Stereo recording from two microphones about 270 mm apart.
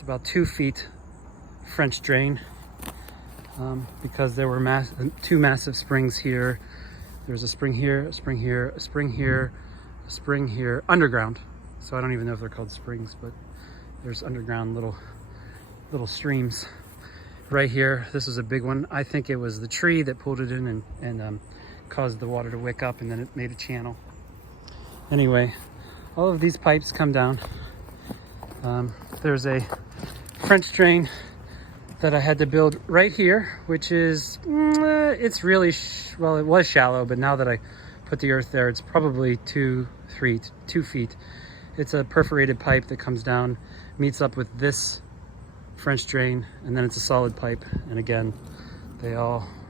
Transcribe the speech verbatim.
about two feet French drain um, because there were mass two massive springs here. There's a spring here, a spring here, a spring here, a spring here, underground. So I don't even know if they're called springs, but there's underground little little streams right here. This is a big one. I think it was the tree that pulled it in and, and um, caused the water to wick up, and then it made a channel. Anyway, all of these pipes come down. Um, there's a French drain that I had to build right here, which is, mm, it's really, sh well, it was shallow, but now that I put the earth there, it's probably two, three, two feet. It's a perforated pipe that comes down, meets up with this French drain, and then it's a solid pipe. And again, they all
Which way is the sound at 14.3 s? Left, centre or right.
Centre.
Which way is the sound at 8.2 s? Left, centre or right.
Centre.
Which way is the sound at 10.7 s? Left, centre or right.
Centre.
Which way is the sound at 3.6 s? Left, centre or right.
Centre.